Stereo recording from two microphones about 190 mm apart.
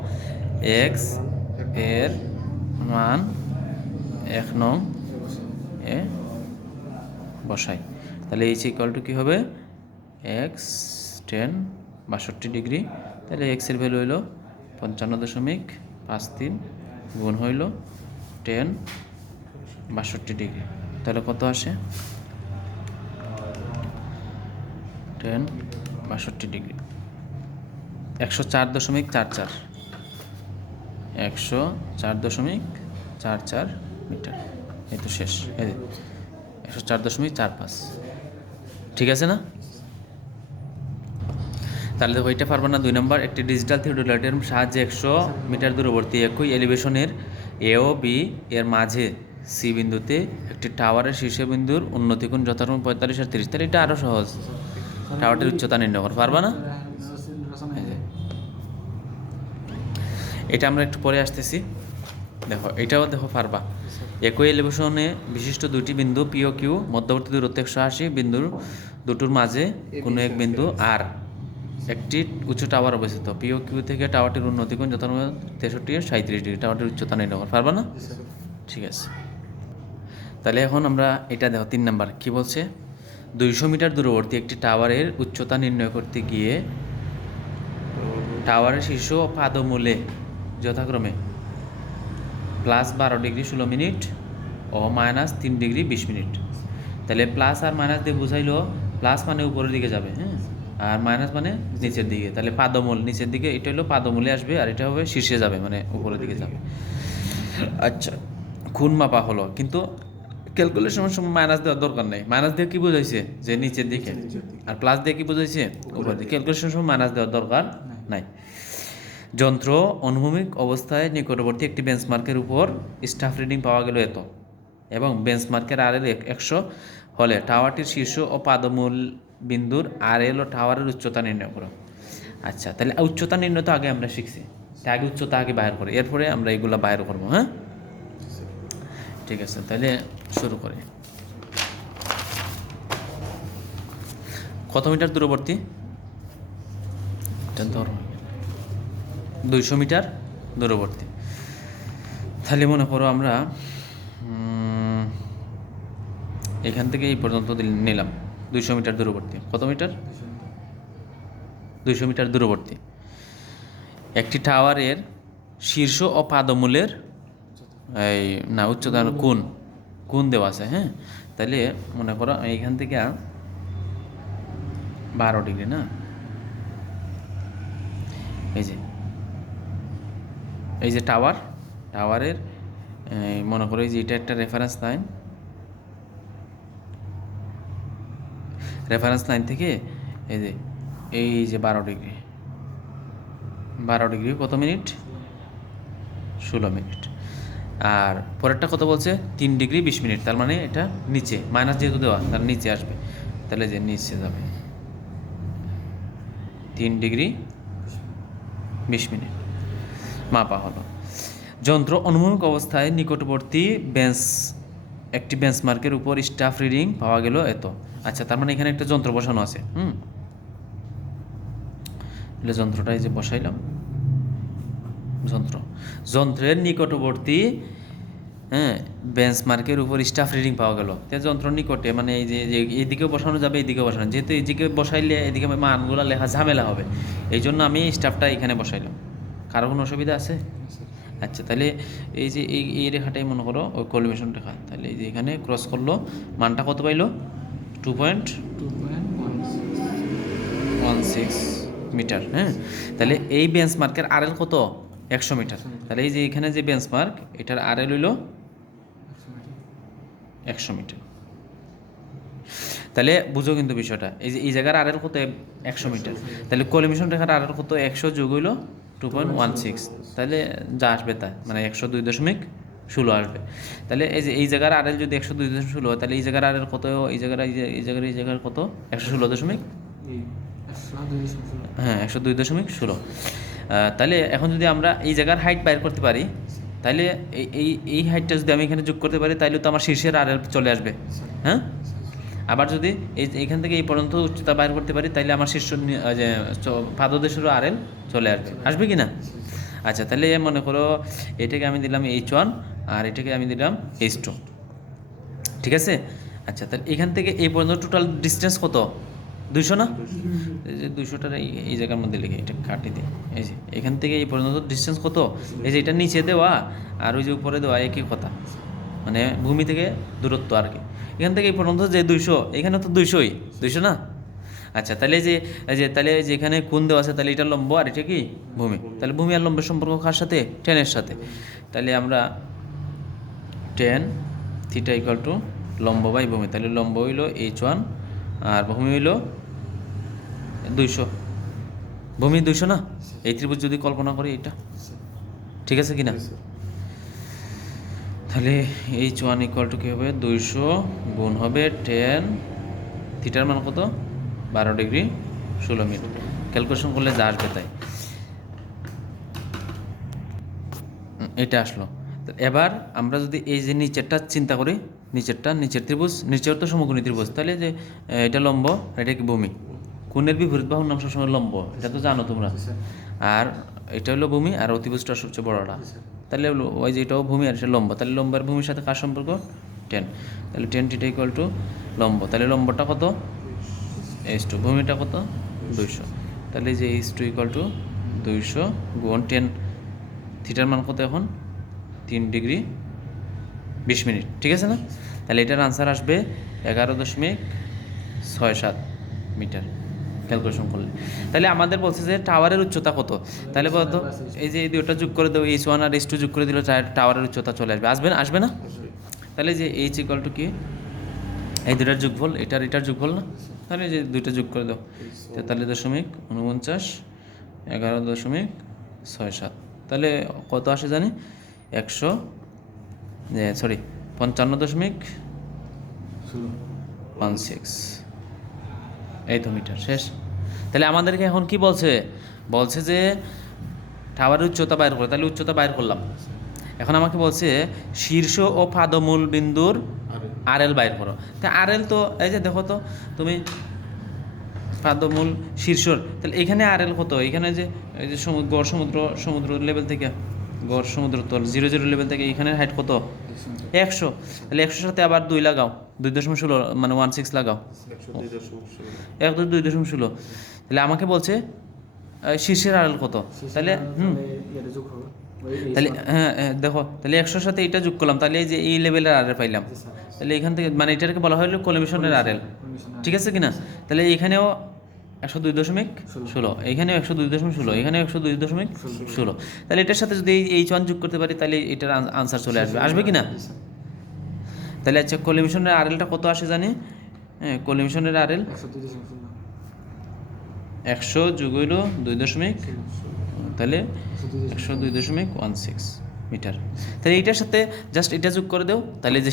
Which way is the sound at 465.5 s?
55° left (ahead or behind).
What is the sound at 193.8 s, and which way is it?
Speech, 55° left (ahead or behind).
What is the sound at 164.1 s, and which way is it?
A man's voice, 60° left (ahead or behind).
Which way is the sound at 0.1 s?
60° left (ahead or behind).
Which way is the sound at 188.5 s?
60° left (ahead or behind).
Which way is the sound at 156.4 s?
55° left (ahead or behind).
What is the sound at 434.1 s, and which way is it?
Speech, 55° left (ahead or behind).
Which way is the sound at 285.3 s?
60° left (ahead or behind).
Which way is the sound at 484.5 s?
60° left (ahead or behind).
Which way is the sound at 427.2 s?
55° left (ahead or behind).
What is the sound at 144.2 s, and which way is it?
Speech, 60° left (ahead or behind).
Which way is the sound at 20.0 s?
55° left (ahead or behind).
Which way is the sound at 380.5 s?
55° left (ahead or behind).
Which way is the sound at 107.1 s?
60° left (ahead or behind).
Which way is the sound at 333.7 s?
55° left (ahead or behind).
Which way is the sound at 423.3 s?
55° left (ahead or behind).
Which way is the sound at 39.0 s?
60° left (ahead or behind).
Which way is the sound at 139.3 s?
60° left (ahead or behind).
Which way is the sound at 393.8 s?
55° left (ahead or behind).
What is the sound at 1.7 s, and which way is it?
Speech, 55° left (ahead or behind).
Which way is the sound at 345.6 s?
60° left (ahead or behind).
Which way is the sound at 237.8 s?
55° left (ahead or behind).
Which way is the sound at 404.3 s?
55° left (ahead or behind).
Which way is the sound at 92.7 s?
55° left (ahead or behind).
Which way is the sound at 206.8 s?
55° left (ahead or behind).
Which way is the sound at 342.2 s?
60° left (ahead or behind).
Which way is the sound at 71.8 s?
60° left (ahead or behind).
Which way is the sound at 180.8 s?
60° left (ahead or behind).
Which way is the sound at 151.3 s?
60° left (ahead or behind).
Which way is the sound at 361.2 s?
55° left (ahead or behind).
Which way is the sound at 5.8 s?
55° left (ahead or behind).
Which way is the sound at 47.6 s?
60° left (ahead or behind).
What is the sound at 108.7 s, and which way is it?
Speech, 60° left (ahead or behind).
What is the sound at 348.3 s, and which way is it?
Speech, 55° left (ahead or behind).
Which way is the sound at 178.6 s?
55° left (ahead or behind).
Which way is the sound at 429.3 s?
60° left (ahead or behind).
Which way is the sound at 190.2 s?
55° left (ahead or behind).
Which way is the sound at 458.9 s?
60° left (ahead or behind).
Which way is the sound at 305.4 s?
60° left (ahead or behind).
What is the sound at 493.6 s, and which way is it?
Speech, 55° left (ahead or behind).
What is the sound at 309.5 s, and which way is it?
A man's voice, 60° left (ahead or behind).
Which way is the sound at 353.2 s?
55° left (ahead or behind).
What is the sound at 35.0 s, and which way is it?
Speech, 60° left (ahead or behind).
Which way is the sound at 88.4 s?
55° left (ahead or behind).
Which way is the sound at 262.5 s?
55° left (ahead or behind).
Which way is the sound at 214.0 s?
60° left (ahead or behind).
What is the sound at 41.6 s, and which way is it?
Speech, 55° left (ahead or behind).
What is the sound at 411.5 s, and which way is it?
A man's voice, 60° left (ahead or behind).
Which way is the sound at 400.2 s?
55° left (ahead or behind).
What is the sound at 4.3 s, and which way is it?
Speech, 55° left (ahead or behind).